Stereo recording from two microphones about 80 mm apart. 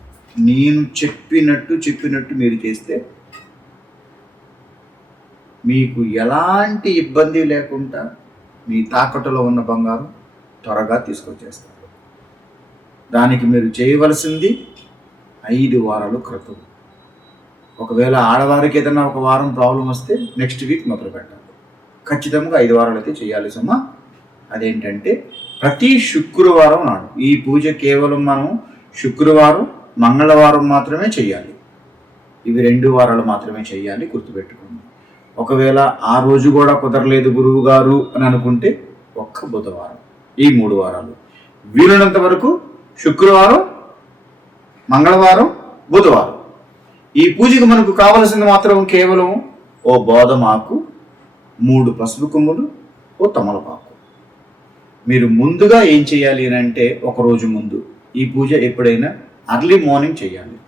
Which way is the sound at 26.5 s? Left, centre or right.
Left.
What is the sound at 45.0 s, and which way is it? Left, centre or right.
Speech, centre.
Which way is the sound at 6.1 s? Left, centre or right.
Centre.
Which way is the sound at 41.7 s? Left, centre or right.
Centre.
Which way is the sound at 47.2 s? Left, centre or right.
Centre.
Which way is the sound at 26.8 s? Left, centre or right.
Centre.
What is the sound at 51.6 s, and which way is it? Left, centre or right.
Speech, centre.